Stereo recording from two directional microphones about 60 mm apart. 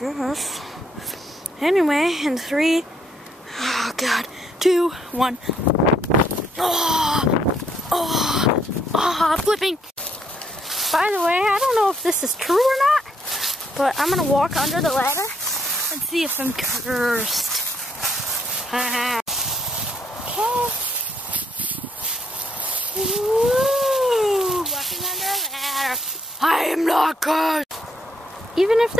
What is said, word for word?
Almost. Anyway, in three, oh god, two, one. Oh, oh, oh, flipping. By the way, I don't know if this is true or not, but I'm gonna walk under the ladder and see if I'm cursed. Okay. Woo! Walking under a ladder. I am not cursed. Even if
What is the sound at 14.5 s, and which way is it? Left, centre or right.
Speech, centre.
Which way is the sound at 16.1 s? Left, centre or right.
Centre.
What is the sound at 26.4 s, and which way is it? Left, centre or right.
Speech, centre.